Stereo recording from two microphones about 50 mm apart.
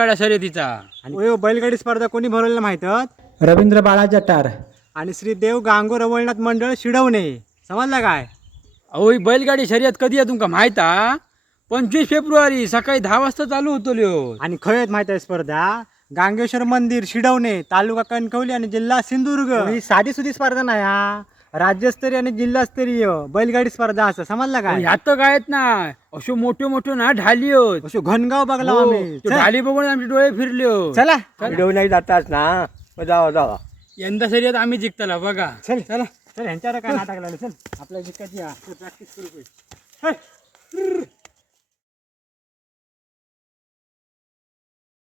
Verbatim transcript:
शर्यतीचा आणि बैलगाडी स्पर्धा कोणी भरवलेल्या माहित रवींद्र बाळा जटार आणि श्री देव गांगो रवळनाथ मंडळ शिडवणे. समजला काय? अहो बैलगाडी शर्यत कधी आहे तुमका माहित हा? पंचवीस फेब्रुवारी सकाळी दहा वाजता चालू होतो लिओ. आणि खयत माहित आहे स्पर्धा गांगेश्वर मंदिर शिडवणे तालुका कणकवली आणि जिल्हा सिंधुदुर्ग. ही साधी सुधी स्पर्धा नाही हा, राज्यस्तरीय आणि जिल्हास्तरीय बैलगाडी स्पर्धा असं. समजला काय? यात काय ना अशो मोठे मोठे ना ढाली अशो घनगाव बघला आम्ही. ढाली बघून आमचे डोळे फिरले. चला शिडवणे जाताच ना जावा जावा. यंदा शर्यत आम्ही जिंकताला बघा. चल चला चल ह्यांच्यावर काय नाटक लागलं. चल आपल्या जिंकायची प्रॅक्टिस करू.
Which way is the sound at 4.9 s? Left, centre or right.
Centre.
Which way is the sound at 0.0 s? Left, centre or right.
Left.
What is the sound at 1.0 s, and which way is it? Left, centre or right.
Speech, centre.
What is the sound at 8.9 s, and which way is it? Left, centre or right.
Speech, left.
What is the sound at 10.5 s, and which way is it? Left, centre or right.
Speech, centre.